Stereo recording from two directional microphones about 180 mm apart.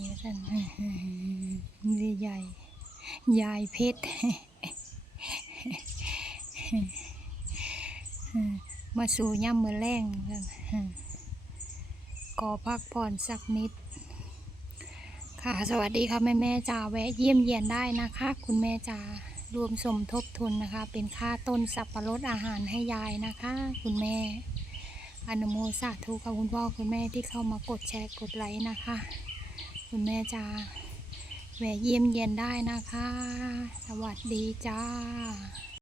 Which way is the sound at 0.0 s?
10° right (ahead or behind).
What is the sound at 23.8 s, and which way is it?
Bird, 10° right (ahead or behind).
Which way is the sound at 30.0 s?
5° right (ahead or behind).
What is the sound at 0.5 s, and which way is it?
Speech, 10° right (ahead or behind).